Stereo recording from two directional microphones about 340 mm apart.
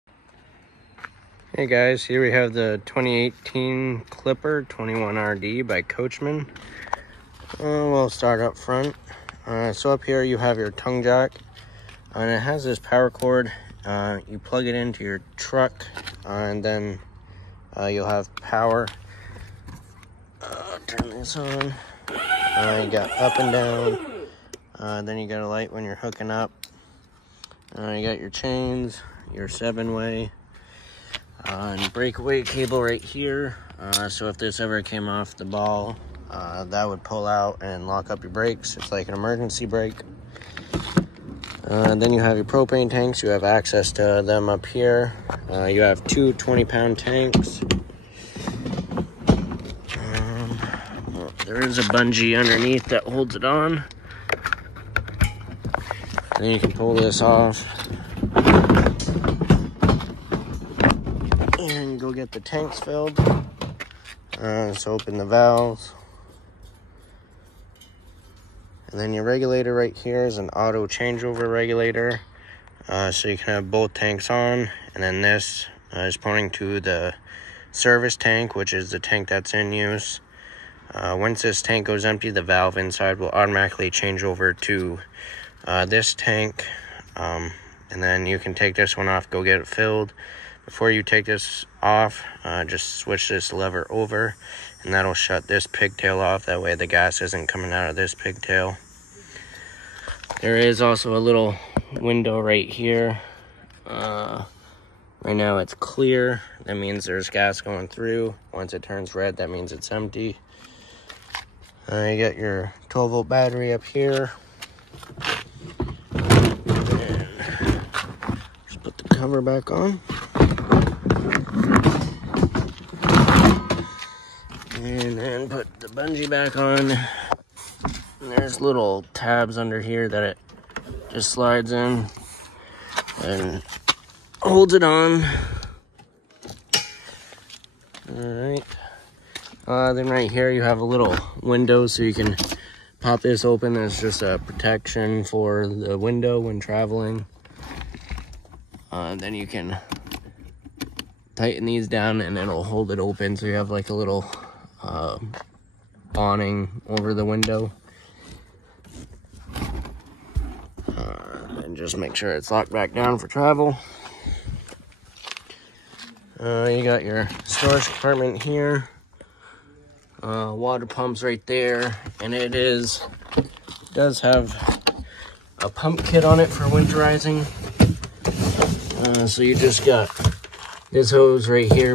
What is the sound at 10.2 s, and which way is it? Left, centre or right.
Speech, left.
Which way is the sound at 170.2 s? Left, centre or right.
Centre.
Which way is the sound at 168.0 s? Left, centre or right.
Centre.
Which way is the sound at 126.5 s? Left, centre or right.
Left.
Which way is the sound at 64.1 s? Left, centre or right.
Centre.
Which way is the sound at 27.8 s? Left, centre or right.
Centre.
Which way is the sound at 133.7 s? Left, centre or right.
Centre.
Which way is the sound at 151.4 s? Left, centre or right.
Centre.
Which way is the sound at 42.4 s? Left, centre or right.
Centre.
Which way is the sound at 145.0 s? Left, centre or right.
Left.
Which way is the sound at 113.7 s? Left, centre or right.
Centre.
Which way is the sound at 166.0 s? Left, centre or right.
Centre.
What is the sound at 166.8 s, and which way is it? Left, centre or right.
Speech, centre.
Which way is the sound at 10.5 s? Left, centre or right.
Centre.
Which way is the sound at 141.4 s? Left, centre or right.
Left.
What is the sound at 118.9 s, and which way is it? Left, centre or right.
Thunk, centre.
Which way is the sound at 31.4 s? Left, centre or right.
Centre.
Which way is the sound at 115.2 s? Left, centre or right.
Centre.